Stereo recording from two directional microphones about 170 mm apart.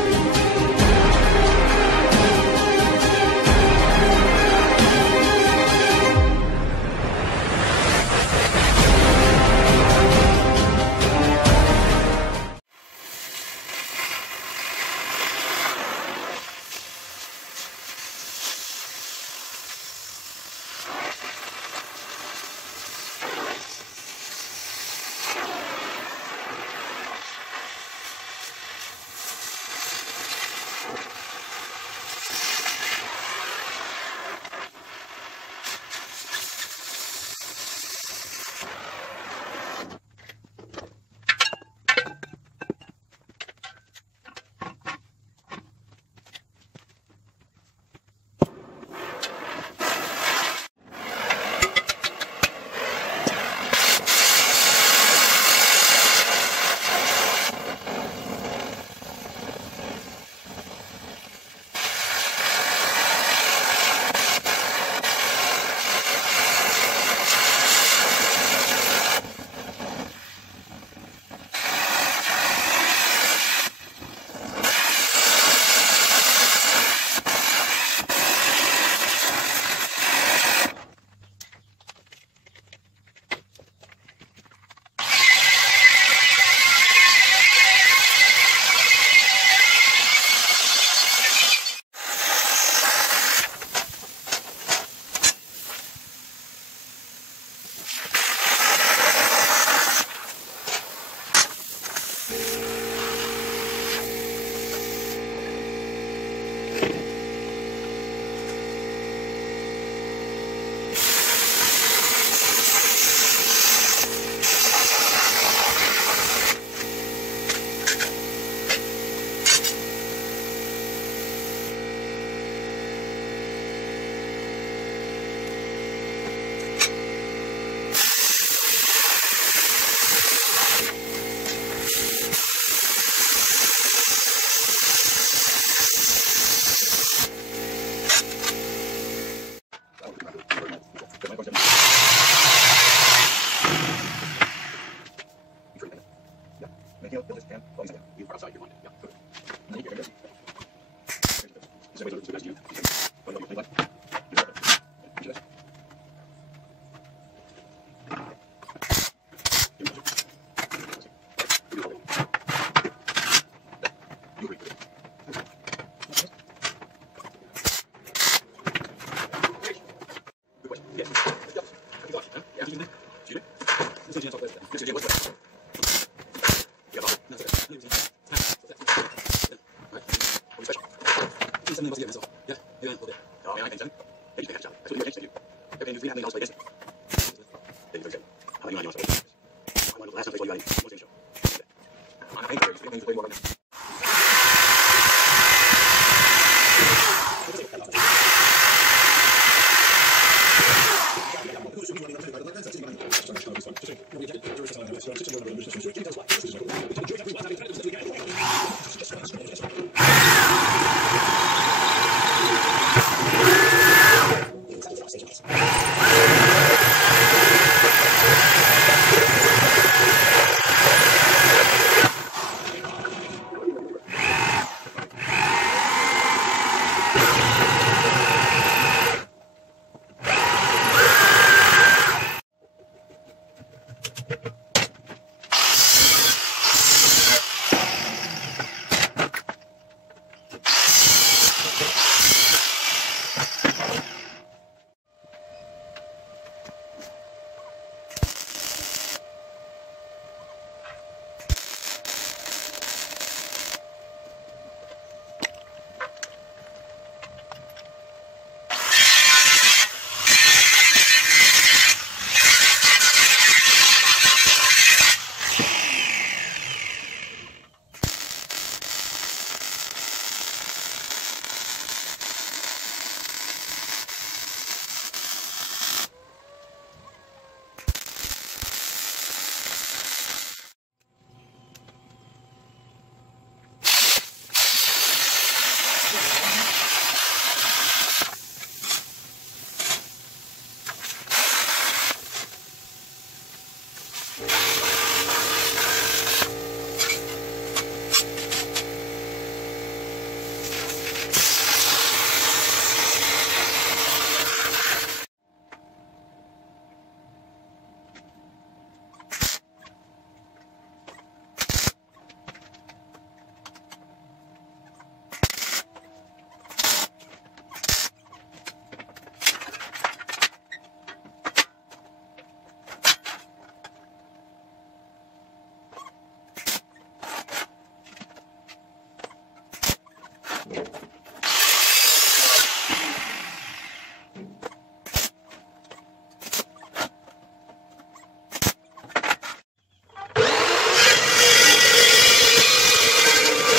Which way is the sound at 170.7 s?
20° left (ahead or behind).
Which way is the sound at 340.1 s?
Centre (ahead or behind).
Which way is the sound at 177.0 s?
20° left (ahead or behind).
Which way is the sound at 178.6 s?
20° left (ahead or behind).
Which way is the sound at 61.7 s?
Centre (ahead or behind).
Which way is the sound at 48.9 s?
5° right (ahead or behind).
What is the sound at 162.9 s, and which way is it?
Rub, centre (ahead or behind).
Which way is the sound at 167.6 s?
Centre (ahead or behind).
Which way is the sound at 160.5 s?
Centre (ahead or behind).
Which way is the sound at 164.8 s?
Centre (ahead or behind).